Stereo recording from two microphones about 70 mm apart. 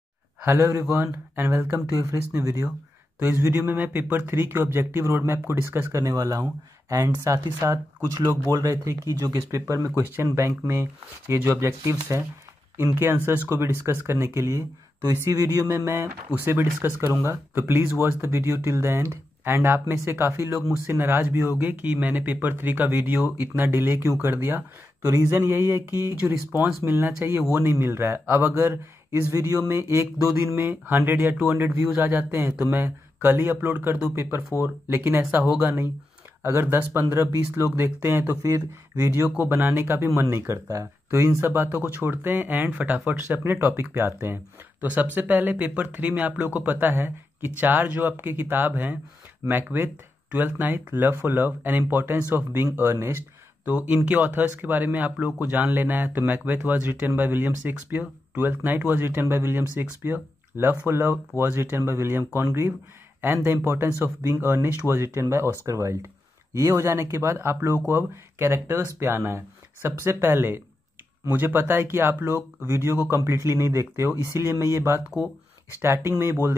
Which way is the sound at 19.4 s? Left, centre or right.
Right.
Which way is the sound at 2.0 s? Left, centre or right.
Right.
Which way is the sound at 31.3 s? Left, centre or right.
Right.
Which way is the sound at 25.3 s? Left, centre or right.
Right.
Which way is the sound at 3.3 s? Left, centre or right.
Right.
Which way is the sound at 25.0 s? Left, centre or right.
Right.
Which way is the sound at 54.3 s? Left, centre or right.
Right.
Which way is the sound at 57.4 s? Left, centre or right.
Right.